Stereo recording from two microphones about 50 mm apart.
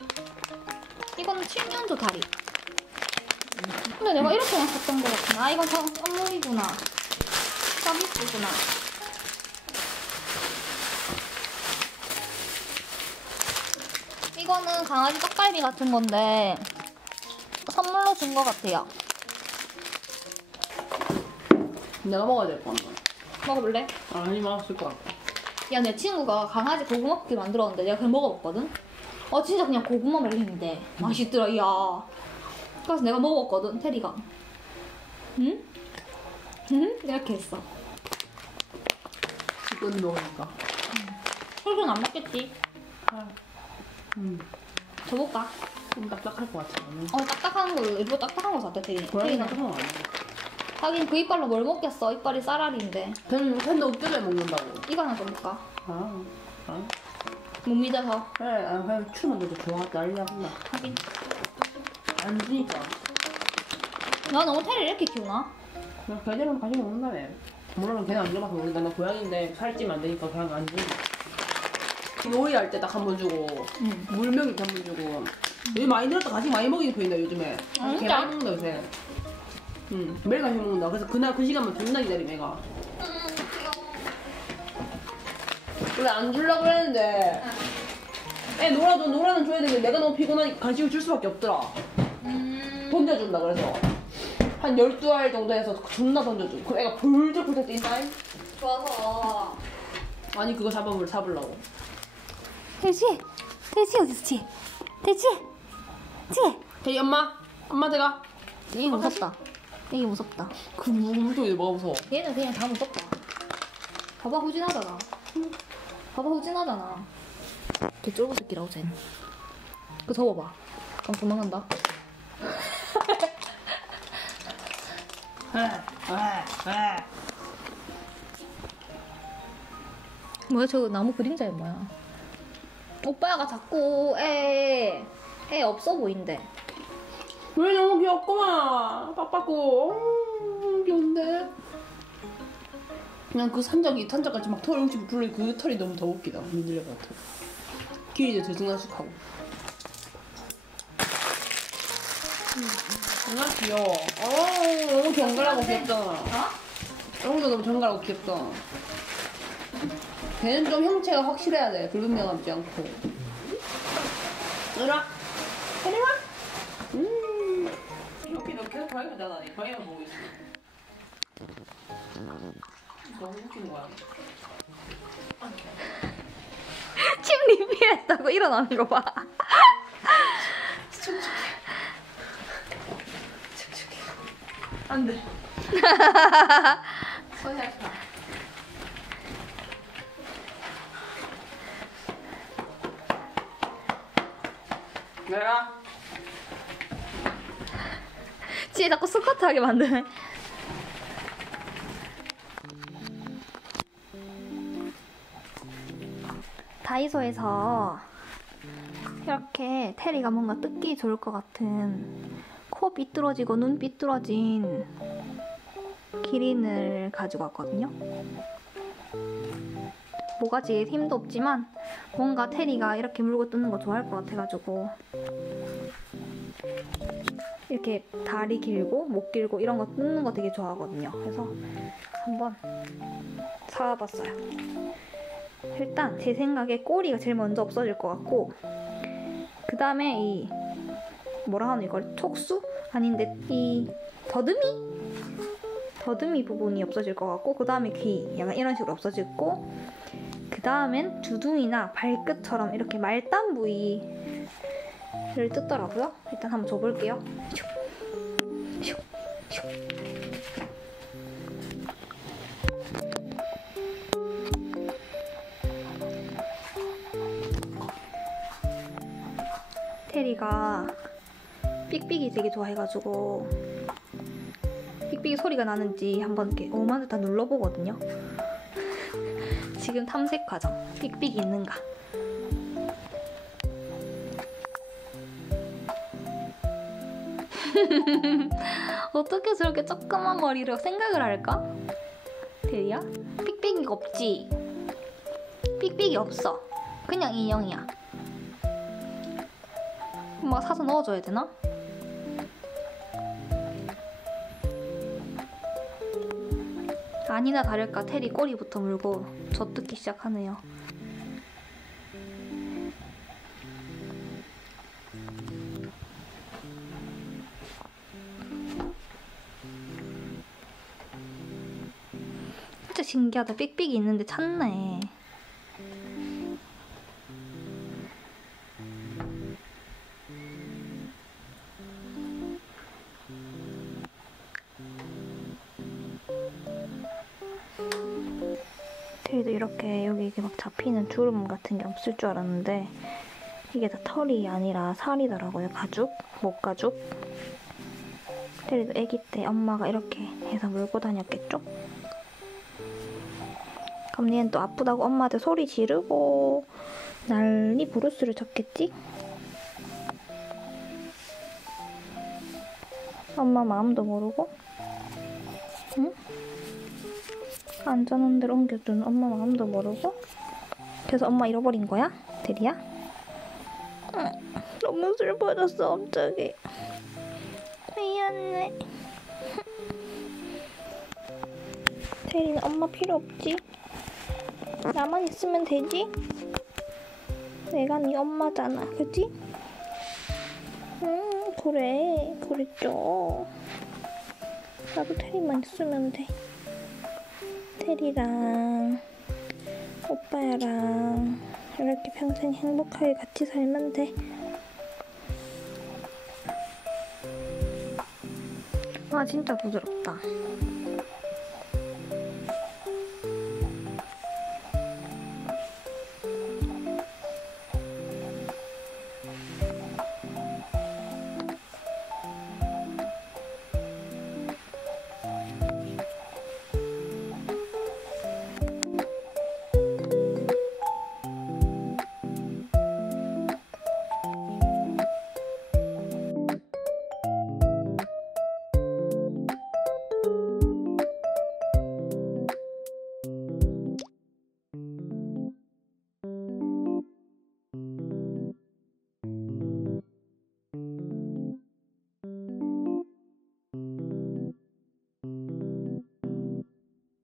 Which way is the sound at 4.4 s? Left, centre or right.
Centre.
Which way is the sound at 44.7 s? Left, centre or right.
Centre.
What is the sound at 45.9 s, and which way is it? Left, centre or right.
Speech, centre.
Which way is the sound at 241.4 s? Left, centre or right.
Centre.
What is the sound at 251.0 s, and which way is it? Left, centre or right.
Speech, centre.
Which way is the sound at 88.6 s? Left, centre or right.
Centre.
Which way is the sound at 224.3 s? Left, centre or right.
Right.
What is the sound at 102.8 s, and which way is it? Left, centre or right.
Speech, right.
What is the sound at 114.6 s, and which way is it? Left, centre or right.
Speech, centre.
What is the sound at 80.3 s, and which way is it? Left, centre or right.
Speech, centre.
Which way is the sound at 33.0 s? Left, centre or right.
Centre.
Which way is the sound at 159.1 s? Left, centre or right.
Centre.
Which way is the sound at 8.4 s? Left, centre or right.
Centre.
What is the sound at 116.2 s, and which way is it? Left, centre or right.
Speech, right.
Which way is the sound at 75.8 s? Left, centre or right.
Left.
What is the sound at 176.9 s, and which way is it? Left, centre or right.
A woman's voice, centre.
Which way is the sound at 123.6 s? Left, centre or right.
Right.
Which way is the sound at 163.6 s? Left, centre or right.
Right.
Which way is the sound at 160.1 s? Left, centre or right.
Right.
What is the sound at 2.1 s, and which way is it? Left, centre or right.
Speech, centre.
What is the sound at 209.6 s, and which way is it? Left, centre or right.
A woman's voice, right.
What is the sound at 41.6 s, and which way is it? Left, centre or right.
Speech, centre.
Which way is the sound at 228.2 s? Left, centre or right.
Right.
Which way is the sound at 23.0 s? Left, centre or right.
Centre.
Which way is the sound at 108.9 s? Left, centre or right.
Right.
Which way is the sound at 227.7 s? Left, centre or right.
Right.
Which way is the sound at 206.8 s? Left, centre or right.
Right.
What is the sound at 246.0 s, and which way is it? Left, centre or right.
Speech, centre.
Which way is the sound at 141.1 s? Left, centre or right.
Centre.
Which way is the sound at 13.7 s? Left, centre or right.
Centre.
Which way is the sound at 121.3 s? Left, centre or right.
Right.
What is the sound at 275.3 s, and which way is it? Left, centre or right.
Speech, centre.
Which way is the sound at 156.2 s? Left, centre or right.
Left.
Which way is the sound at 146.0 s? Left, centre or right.
Right.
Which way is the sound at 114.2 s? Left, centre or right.
Right.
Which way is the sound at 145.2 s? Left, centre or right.
Right.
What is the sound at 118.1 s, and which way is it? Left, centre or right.
Speech, right.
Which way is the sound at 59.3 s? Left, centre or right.
Centre.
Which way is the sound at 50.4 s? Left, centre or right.
Centre.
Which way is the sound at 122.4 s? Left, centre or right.
Right.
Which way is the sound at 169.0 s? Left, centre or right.
Left.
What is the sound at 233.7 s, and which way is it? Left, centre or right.
Speech, centre.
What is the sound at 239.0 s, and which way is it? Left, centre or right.
Music, right.